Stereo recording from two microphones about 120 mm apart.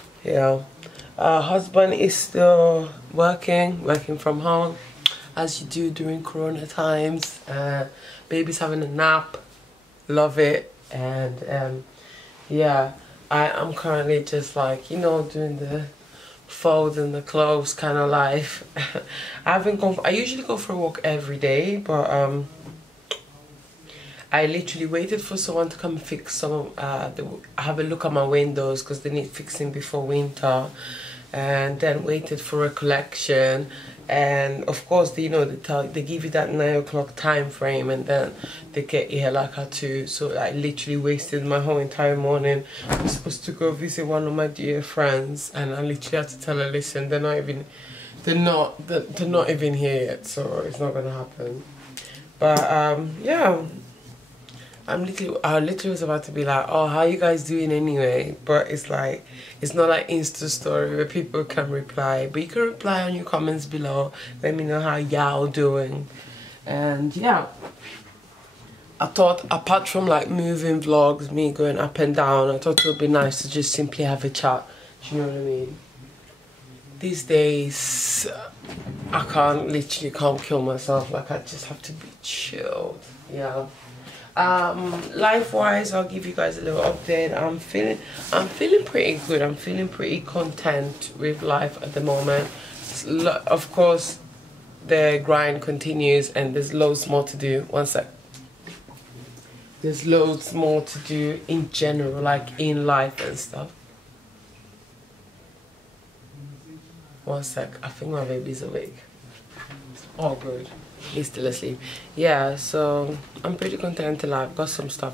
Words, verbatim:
Yeah. Our husband is still working, working from home, as you do during Corona times. Uh, baby's having a nap, love it, and um, yeah, I am currently just like, you know, doing the folding the clothes kind of life. I haven't gone. I usually go for a walk every day, but um, I literally waited for someone to come fix some. Uh, the, have a look at my windows because they need fixing before winter. And then waited for a collection, and of course, you know, they tell they give you that nine o'clock time frame, and then they get here like at two. So I literally wasted my whole entire morning. I was supposed to go visit one of my dear friends, and I literally had to tell her, listen, they're not even, they're not, they're, they're not even here yet, so it's not gonna happen. But um, yeah, I'm literally, I literally was about to be like, oh, how are you guys doing anyway? But it's like, it's not like Insta story where people can reply. But you can reply on your comments below. Let me know how y'all doing. And yeah, I thought apart from like moving vlogs, me going up and down, I thought it would be nice to just simply have a chat. Do you know what I mean? These days, I can't, literally can't kill myself. Like, I just have to be chilled. Yeah. Um, life-wise, I'll give you guys a little update. I'm feeling, I'm feeling pretty good. I'm feeling pretty content with life at the moment. Of course, the grind continues, and there's loads more to do. One sec. There's loads more to do in general, like in life and stuff. One sec. I think my baby's awake. Oh, good. He's still asleep. Yeah, so I'm pretty content in life. Got some stuff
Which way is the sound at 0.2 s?
Centre (ahead or behind).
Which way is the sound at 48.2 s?
30° right (ahead or behind).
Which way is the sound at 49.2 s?
Centre (ahead or behind).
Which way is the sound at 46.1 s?
Centre (ahead or behind).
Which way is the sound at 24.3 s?
5° right (ahead or behind).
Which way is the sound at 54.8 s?
Centre (ahead or behind).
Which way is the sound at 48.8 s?
20° right (ahead or behind).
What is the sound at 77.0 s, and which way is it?
Speech, centre (ahead or behind).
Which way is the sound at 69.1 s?
10° right (ahead or behind).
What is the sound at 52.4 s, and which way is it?
Speech, 5° right (ahead or behind).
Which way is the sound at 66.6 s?
35° right (ahead or behind).